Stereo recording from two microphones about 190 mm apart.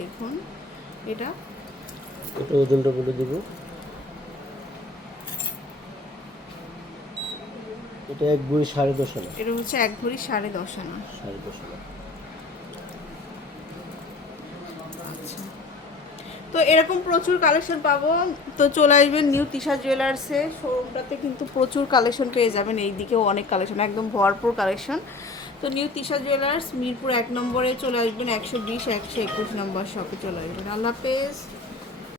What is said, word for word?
দেখুন এটা এটা ওজনটা বলে দেব, এটা এক ভরি সাড়ে দশ আনা, এটা হচ্ছে এক ভরি সাড়ে দশ আনা সাড়ে দশ আনা। আচ্ছা, তো এরকম প্রচুর কালেকশন পাবো, তো চলে আসবেন নিউ তিশা জুয়েলার্সে শোরুমটাতে, কিন্তু প্রচুর কালেকশন পেয়ে যাবেন। এই দিকেও অনেক কালেকশন, একদম ভরপুর কালেকশন। তো নিউ তিশা জুয়েলার্স মিরপুর এক নম্বরে চলে আসবেন, একশো বিশ একশো একুশ নম্বর শপে চলে আসবেন। আল্লাহ হাফেজ।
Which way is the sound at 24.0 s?
15° left (ahead or behind).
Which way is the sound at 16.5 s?
35° left (ahead or behind).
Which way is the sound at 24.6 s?
Centre (ahead or behind).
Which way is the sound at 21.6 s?
25° left (ahead or behind).